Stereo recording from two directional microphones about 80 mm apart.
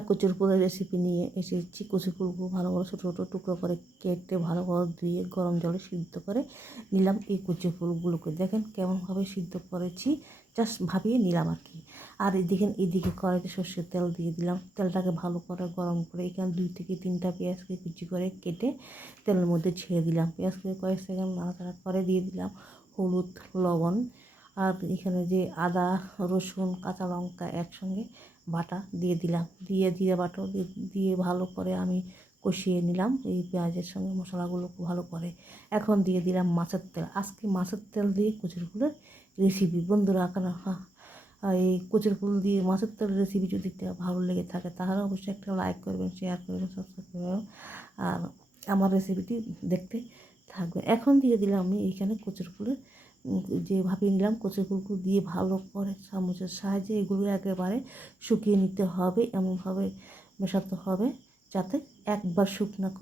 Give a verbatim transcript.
কচুর ফুলের রেসিপি নিয়ে এসেছি। কচুর ফুলগুলো ভালো ভালো ছোটো ছোটো টুকরো করে কেটে ভালো ভালো ধুয়ে গরম জলে সিদ্ধ করে নিলাম। এই কচুর ফুলগুলোকে দেখেন কেমনভাবে সিদ্ধ করেছি, জাস্ট ভাবিয়ে নিলাম আর কি। আর এদিকে এদিকে কড়াইতে সর্ষের তেল দিয়ে দিলাম। তেলটাকে ভালো করে গরম করে এখানে দুই থেকে তিনটা পেঁয়াজকে কুচি করে কেটে তেলের মধ্যে ছেড়ে দিলাম। পেঁয়াজকে কয়েক সেকেন্ড নাড়াচাড়া করে দিয়ে দিলাম হলুদ, লবণ, আর এখানে যে আদা, রসুন, কাঁচা লঙ্কা একসঙ্গে বাটা দিয়ে দিলাম। দিয়ে জিরা বাটাও দিয়ে ভালো করে আমি কষিয়ে নিলাম এই পেঁয়াজের সঙ্গে মশলাগুলো ভালো করে। এখন দিয়ে দিলাম মাছের তেল। আজকে মাছের তেল দিয়ে কচুর ফুলের রেসিপি। বন্ধুরা হ্যাঁ এই কচুর ফুল দিয়ে মাছের তেল রেসিপি যদি ভালো লেগে থাকে তাহলে অবশ্যই একটা লাইক করবেন, শেয়ার করবেন, সাবস্ক্রাইব করবেন আর আমার রেসিপিটি দেখতে থাকবে। এখন দিয়ে দিলাম আমি এইখানে কচুর ফুলের যে ভাপিয়ে নিলাম কচুর ফুলগুলো দিয়ে ভালো করে চামচের সাহায্যে এগুলো একেবারে শুকিয়ে নিতে হবে, এমনভাবে মেশাতে হবে যাতে একবার শুকনো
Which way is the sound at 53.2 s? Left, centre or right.
Centre.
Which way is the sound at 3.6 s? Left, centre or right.
Right.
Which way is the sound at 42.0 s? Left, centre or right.
Right.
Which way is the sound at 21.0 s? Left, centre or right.
Centre.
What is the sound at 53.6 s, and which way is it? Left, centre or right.
Speech, right.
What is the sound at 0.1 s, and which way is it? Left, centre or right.
Speech, right.